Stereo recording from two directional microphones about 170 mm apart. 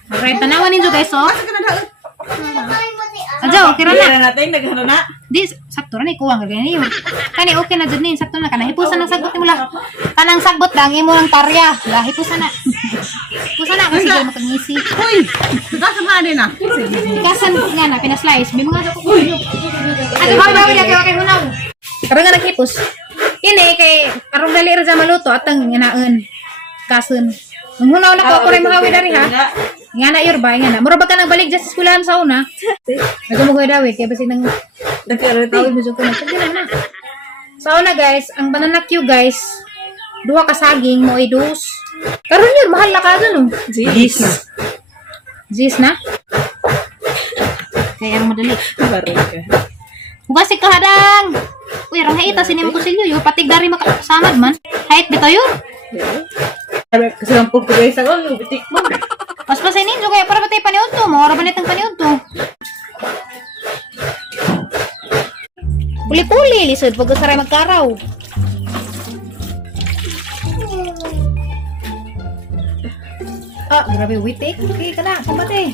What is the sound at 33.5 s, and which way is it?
A woman's voice, 15° right (ahead or behind).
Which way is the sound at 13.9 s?
5° right (ahead or behind).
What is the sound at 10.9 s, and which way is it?
Speech, 25° right (ahead or behind).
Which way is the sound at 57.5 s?
5° left (ahead or behind).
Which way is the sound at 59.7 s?
10° right (ahead or behind).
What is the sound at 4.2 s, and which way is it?
A woman's voice, 35° left (ahead or behind).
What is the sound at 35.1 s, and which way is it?
Speech, 25° left (ahead or behind).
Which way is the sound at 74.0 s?
65° left (ahead or behind).